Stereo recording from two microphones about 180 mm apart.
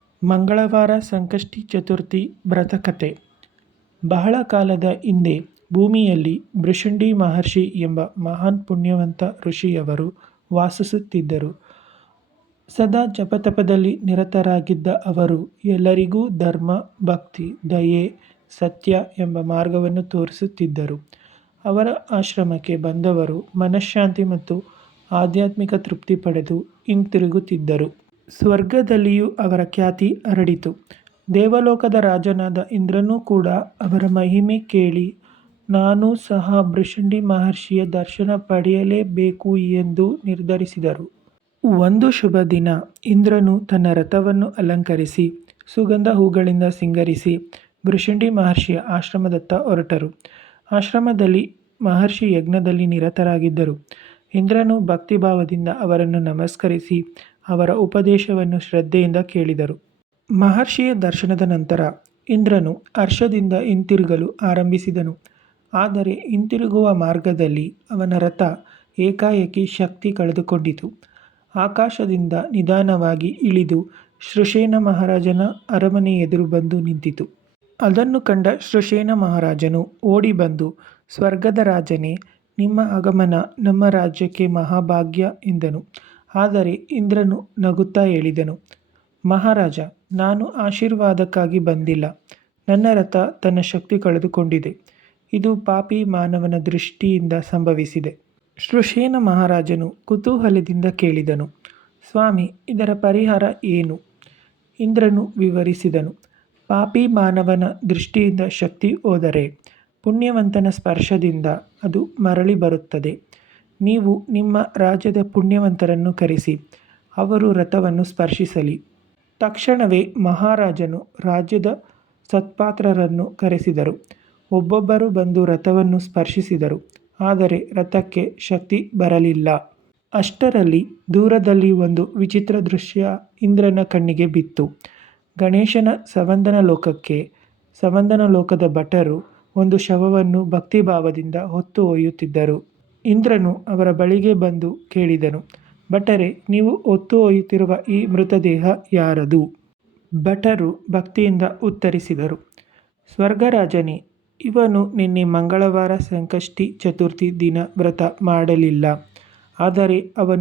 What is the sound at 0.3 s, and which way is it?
A woman's voice, 45° right (ahead or behind).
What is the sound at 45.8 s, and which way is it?
Speech, 40° right (ahead or behind).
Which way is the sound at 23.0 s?
35° right (ahead or behind).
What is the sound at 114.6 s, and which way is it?
Speech, 45° right (ahead or behind).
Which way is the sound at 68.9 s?
35° right (ahead or behind).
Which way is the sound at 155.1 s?
30° right (ahead or behind).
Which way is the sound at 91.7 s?
45° right (ahead or behind).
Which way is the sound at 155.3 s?
40° right (ahead or behind).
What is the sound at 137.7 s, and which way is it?
Speech, 40° right (ahead or behind).